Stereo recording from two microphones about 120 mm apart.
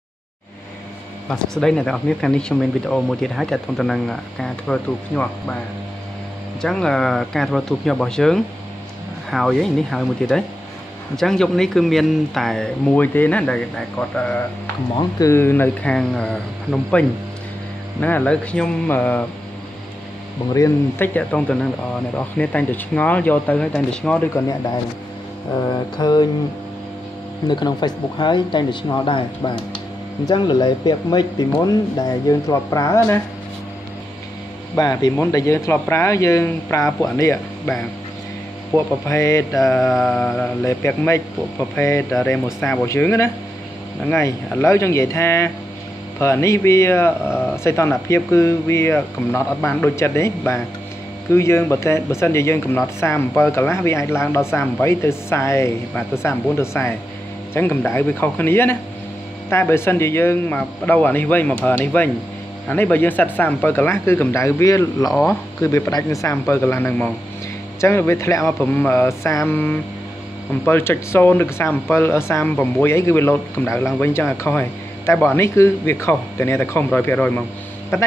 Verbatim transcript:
và sau đây là tại biết rằng trong bên video một tiết hái tại trong tầng năng ca thua tụt nhỏ và chẳng ca thua tụt nhỏ bỏ trứng hào ấy ní hào một tiết đấy chẳng dụng ní cứ miền tại mùi tên á để để có món cứ nơi hàng Phnom Penh nó là lấy nhôm bằng riêng tách tại trong tầng năng đó này đó nên tay được ngó do tới hay tay được ngó đi còn nè đài khơi nơi con Facebook hái tay được ngó đài bạn chẳng là lấy việc mấy thì muốn đại dương thọ prá nè bà thì muốn đại dương thọ prá dương prá của này bà củaประเภทlấy việc mấy củaประเภทremosa bảo dưỡng đó là ngày lâu trong vậy tha phần này vì xây toàn là phiếp cứ vì cầm nọt ở bàn đôi chân đấy bà cứ dương bật tên bật sân dương cầm nọt sam bơ cả lá vì ai lang đo sam với từ xài và từ sam bốn từ xài chẳng cầm đại vì không có ní nữa ta bởi sân địa dương mà đâu ở đây vây mà phở này vây anh ấy bởi dương sạch sample cả lá cứ cầm đại viết lõ cứ bị bắt đánh sample cả là nằng mong chắc là về thẹn mà phẩm sam sample chạch xôn được sample ở sam phẩm muối ấy cứ bị lột cầm đại làm vây chẳng là khôi ta bỏ này cứ việc không cái này ta không rồi phải rồi mong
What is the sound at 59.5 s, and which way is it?
Speech, 20° left (ahead or behind).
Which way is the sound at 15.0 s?
30° left (ahead or behind).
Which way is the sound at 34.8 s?
35° left (ahead or behind).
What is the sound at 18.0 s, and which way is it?
Speech, 15° left (ahead or behind).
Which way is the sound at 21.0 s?
15° left (ahead or behind).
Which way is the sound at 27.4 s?
35° left (ahead or behind).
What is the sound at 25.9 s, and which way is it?
Speech, 35° left (ahead or behind).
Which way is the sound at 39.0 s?
25° left (ahead or behind).